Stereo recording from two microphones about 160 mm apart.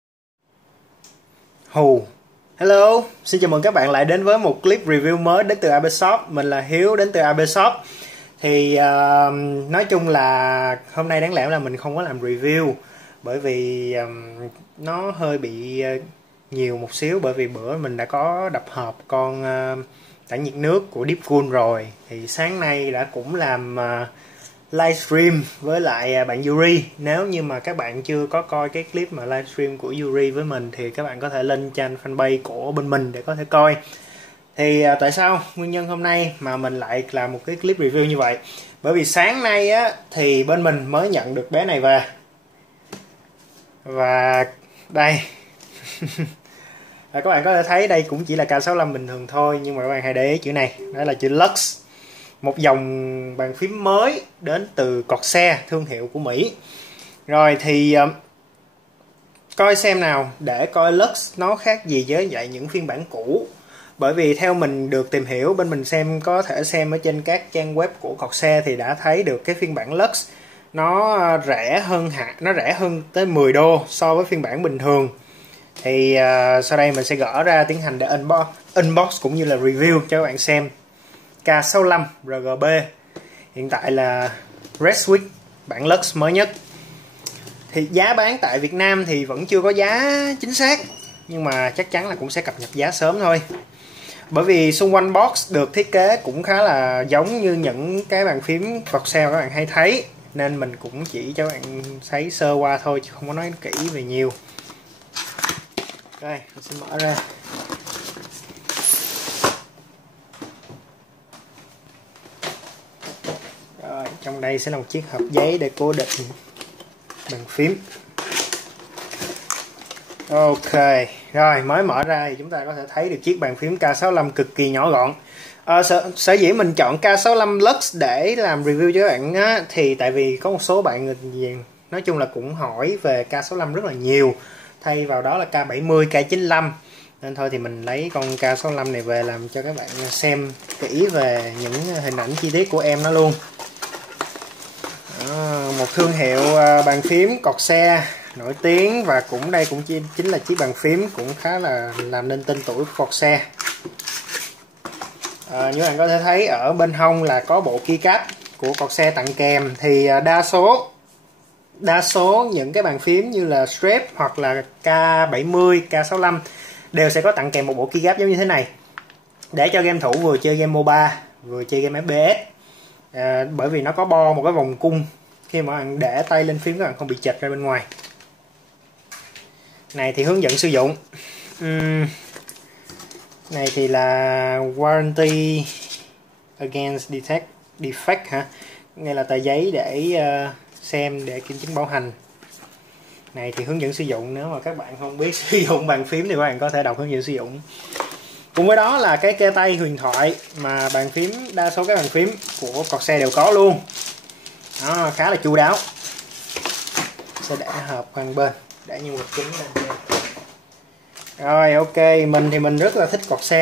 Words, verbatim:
Hù. Hello, xin chào mừng các bạn lại đến với một clip review mới đến từ a bê Shop. Mình là Hiếu đến từ a bê Shop. Thì uh, nói chung là hôm nay đáng lẽ là mình không có làm review, bởi vì um, nó hơi bị uh, nhiều một xíu, bởi vì bữa mình đã có đập hộp con uh, tản nhiệt nước của Deepcool rồi. Thì sáng nay đã cũng làm uh, livestream với lại bạn Yuri. Nếu như mà các bạn chưa có coi cái clip mà livestream của Yuri với mình thì các bạn có thể lên trang fanpage của bên mình để có thể coi. Thì à, tại sao nguyên nhân hôm nay mà mình lại làm một cái clip review như vậy? Bởi vì sáng nay á thì bên mình mới nhận được bé này về. Và đây à, các bạn có thể thấy đây cũng chỉ là K sáu lăm bình thường thôi, nhưng mà các bạn hãy để ý chữ này, đó là chữ Lux. Một dòng bàn phím mới đến từ Corsair, thương hiệu của Mỹ. Rồi thì uh, coi xem nào, để coi Lux nó khác gì với vậy những phiên bản cũ. Bởi vì theo mình được tìm hiểu, bên mình xem có thể xem ở trên các trang web của Corsair thì đã thấy được cái phiên bản Lux nó rẻ hơn hạt, nó rẻ hơn tới mười đô so với phiên bản bình thường. Thì uh, sau đây mình sẽ gỡ ra tiến hành để unbox, unbox cũng như là review cho các bạn xem. K sáu lăm R G B hiện tại là Red Switch bản Lux mới nhất. Thì giá bán tại Việt Nam thì vẫn chưa có giá chính xác, nhưng mà chắc chắn là cũng sẽ cập nhật giá sớm thôi. Bởi vì xung quanh box được thiết kế cũng khá là giống như những cái bàn phím Corsair các bạn hay thấy, nên mình cũng chỉ cho các bạn thấy sơ qua thôi chứ không có nói kỹ về nhiều. Đây, mình sẽ mở ra. Rồi, trong đây sẽ là một chiếc hộp giấy để cố định bàn phím. Ok, rồi mới mở ra thì chúng ta có thể thấy được chiếc bàn phím K sáu lăm cực kỳ nhỏ gọn. À, sở, sở dĩ mình chọn K sáu lăm Lux để làm review cho các bạn á, thì tại vì có một số bạn nói chung là cũng hỏi về K sáu lăm rất là nhiều, thay vào đó là K bảy mươi, K chín lăm. Nên thôi thì mình lấy con K sáu lăm này về làm cho các bạn xem kỹ về những hình ảnh chi tiết của em nó luôn. À, một thương hiệu bàn phím Corsair nổi tiếng, và cũng đây cũng chính là chiếc bàn phím cũng khá là làm nên tên tuổi của Corsair. À, như bạn có thể thấy ở bên hông là có bộ keycap của Corsair tặng kèm. Thì đa số đa số những cái bàn phím như là Strap hoặc là K bảy mươi, K sáu lăm đều sẽ có tặng kèm một bộ keycap giống như thế này, để cho game thủ vừa chơi game MOBA vừa chơi game F P S. À, bởi vì nó có bo một cái vòng cung, khi mà bạn để tay lên phím các bạn không bị chệch ra bên ngoài. Này thì hướng dẫn sử dụng. uhm, Này thì là warranty against detect defect hả? Nghe là tờ giấy để uh, xem, để kiểm chứng bảo hành. Này thì hướng dẫn sử dụng, nếu mà các bạn không biết sử dụng bàn phím thì các bạn có thể đọc hướng dẫn sử dụng. Cùng với đó là cái kê tay huyền thoại mà bàn phím, đa số các bàn phím của Corsair đều có luôn. Đó, khá là chu đáo. Sẽ để hộp qua bên, để nhân vật chính lên. Rồi ok, mình thì mình rất là thích Corsair.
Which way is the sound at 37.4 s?
25° right (ahead or behind).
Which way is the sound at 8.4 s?
35° right (ahead or behind).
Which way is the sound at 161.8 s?
20° right (ahead or behind).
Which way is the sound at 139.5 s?
30° right (ahead or behind).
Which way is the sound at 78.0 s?
30° right (ahead or behind).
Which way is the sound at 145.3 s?
30° right (ahead or behind).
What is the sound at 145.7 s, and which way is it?
Speech, 15° right (ahead or behind).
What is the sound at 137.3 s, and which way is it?
Speech, 5° right (ahead or behind).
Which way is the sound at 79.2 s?
20° right (ahead or behind).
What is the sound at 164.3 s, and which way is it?
Speech, centre (ahead or behind).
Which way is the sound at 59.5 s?
10° right (ahead or behind).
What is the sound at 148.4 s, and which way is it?
Speech, 10° right (ahead or behind).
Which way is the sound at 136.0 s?
Centre (ahead or behind).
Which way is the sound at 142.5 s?
25° right (ahead or behind).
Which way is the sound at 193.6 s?
5° right (ahead or behind).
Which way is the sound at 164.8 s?
20° left (ahead or behind).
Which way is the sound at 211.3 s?
15° right (ahead or behind).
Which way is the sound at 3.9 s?
Centre (ahead or behind).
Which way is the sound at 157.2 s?
25° right (ahead or behind).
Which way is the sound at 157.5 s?
35° right (ahead or behind).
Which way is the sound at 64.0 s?
Centre (ahead or behind).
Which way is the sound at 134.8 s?
30° right (ahead or behind).